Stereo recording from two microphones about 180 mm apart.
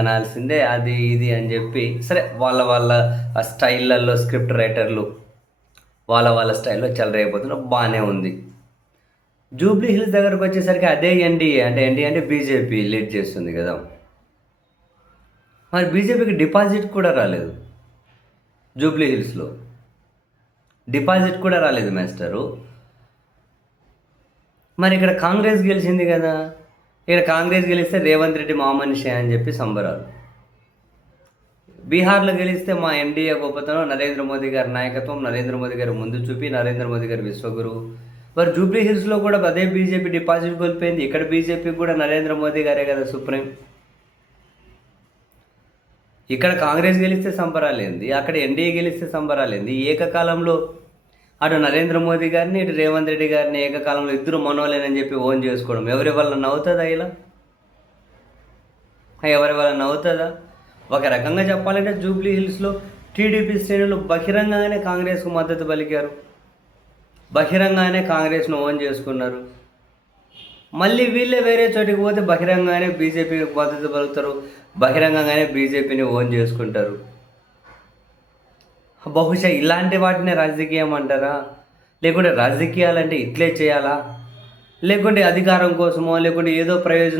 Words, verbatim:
అనాల్సిందే అది ఇది అని చెప్పి సరే వాళ్ళ వాళ్ళ స్టైళ్ళల్లో స్క్రిప్ట్ రైటర్లు వాళ్ళ వాళ్ళ స్టైల్లో చెలరేగిపోతున్నారు, బాగానే ఉంది. జూబ్లీ హిల్స్ దగ్గరకు వచ్చేసరికి అదే ఎన్డీఏ అంటే ఎన్డీఏ అంటే బీజేపీ లీడ్ చేస్తుంది కదా, మరి బీజేపీకి డిపాజిట్ కూడా రాలేదు. జూబ్లీ హిల్స్లో డిపాజిట్ కూడా రాలేదు మాస్టరు. మరి ఇక్కడ కాంగ్రెస్ గెలిచింది కదా, ఇక్కడ కాంగ్రెస్ గెలిస్తే రేవంత్ రెడ్డి మా మనిషి అని చెప్పి సంబరాలు. బీహార్లో గెలిస్తే మా ఎన్డీఏ గొప్పతనం, నరేంద్ర మోదీ గారి నాయకత్వం, నరేంద్ర మోదీ గారి ముందు చూపి, నరేంద్ర మోదీ గారి విశ్వగురు. మరి జూబ్లీ హిల్స్లో కూడా అదే బీజేపీ డిపాజిట్ కోల్పోయింది. ఇక్కడ బీజేపీ కూడా నరేంద్ర మోదీ గారే కదా సుప్రీం. ఇక్కడ కాంగ్రెస్ గెలిస్తే సంబరాలేంది, అక్కడ ఎన్డీఏ గెలిస్తే సంబరాలేంది. ఏకకాలంలో అటు నరేంద్ర మోదీ గారిని ఇటు రేవంత్ రెడ్డి గారిని ఏకకాలంలో ఇద్దరు మనోలేనని చెప్పి ఓన్ చేసుకోవడం ఎవరి వల్ల నవ్వుతుందా? ఇలా ఎవరి వల్ల నవ్వుతుందా? ఒక రకంగా చెప్పాలంటే జూబ్లీ హిల్స్లో టీడీపీ శ్రేణులు బహిరంగానే కాంగ్రెస్కు మద్దతు పలికారు, బహిరంగానే కాంగ్రెస్ను ఓన్ చేసుకున్నారు. మళ్ళీ వీళ్ళే వేరే చోటికి పోతే బహిరంగానే బీజేపీకి మద్దతు పలుకుతారు, బహిరంగంగానే బీజేపీని ఓన్ చేసుకుంటారు. బహుశా ఇలాంటి వాటినే రాజకీయం అంటారా? లేకుంటే రాజకీయాలంటే ఇట్లే చేయాలా? లేకుంటే అధికారం కోసమో లేకుంటే ఏదో ప్రయోజనం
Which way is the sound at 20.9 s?
10° left (ahead or behind).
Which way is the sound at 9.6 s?
10° left (ahead or behind).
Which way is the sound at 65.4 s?
5° left (ahead or behind).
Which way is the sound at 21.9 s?
10° left (ahead or behind).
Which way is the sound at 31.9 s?
5° left (ahead or behind).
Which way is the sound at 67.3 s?
5° left (ahead or behind).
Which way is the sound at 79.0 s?
10° left (ahead or behind).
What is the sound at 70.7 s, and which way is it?
A man's voice, centre (ahead or behind).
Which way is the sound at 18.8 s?
10° left (ahead or behind).